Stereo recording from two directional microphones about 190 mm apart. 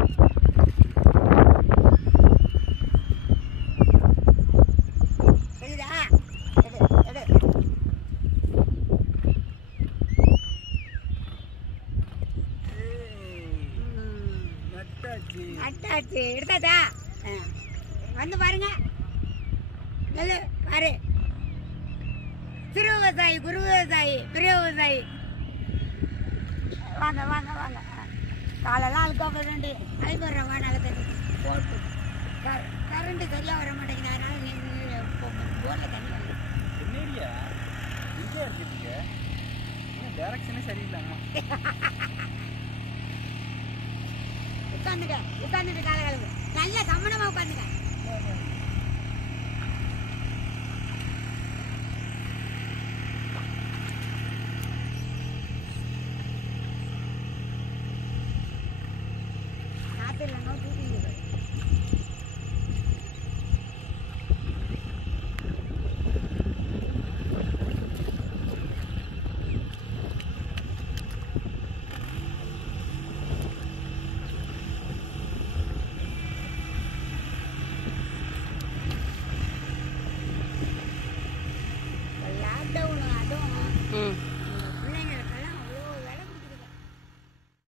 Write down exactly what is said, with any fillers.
Attach எடுத்தாச்சா? வந்து பாருங்க, நல்ல பாரு. சிறு விவசாயி, குரு விவசாயி, பெரிய விவசாயி. வாங்க வாங்க வாங்க. காலெல்லாம் அழுக்கா போட்டு அழைப்படுறேன். வா, நல்ல தண்ணி போட்டு கரண்ட்டு சரியாக வர மாட்டேங்குது. அதனால போர்டில் தண்ணி வாங்க. என்னடியா இங்கே இருக்கீங்க? டைரக்ஷனே சரியில்லைங்க. உட்காந்துக்க உட்காந்துட்டு கால கழுவு. நல்ல கவனமா உட்காந்துக்க. நாத்து இல்லைன்னா தூக்கி பிள்ளைங்களுக்கெல்லாம் அவ்வளோ வேலை கொடுத்துருக்கேன்.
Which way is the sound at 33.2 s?
60° left (ahead or behind).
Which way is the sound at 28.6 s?
15° left (ahead or behind).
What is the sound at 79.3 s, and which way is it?
Vehicle, 40° left (ahead or behind).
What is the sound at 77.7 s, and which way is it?
Vehicle, 35° left (ahead or behind).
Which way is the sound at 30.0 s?
50° left (ahead or behind).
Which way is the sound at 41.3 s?
55° left (ahead or behind).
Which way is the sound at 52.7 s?
40° left (ahead or behind).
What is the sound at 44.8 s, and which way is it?
Speech, 55° left (ahead or behind).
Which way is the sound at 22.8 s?
70° left (ahead or behind).